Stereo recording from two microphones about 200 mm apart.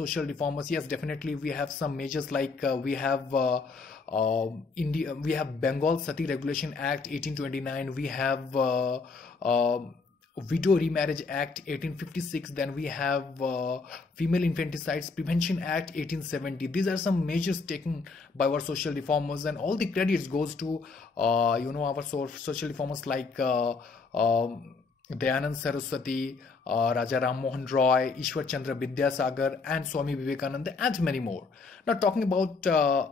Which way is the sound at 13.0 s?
45° left (ahead or behind).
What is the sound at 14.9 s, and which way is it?
Speech, centre (ahead or behind).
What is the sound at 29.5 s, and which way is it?
Speech, 5° left (ahead or behind).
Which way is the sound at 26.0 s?
45° left (ahead or behind).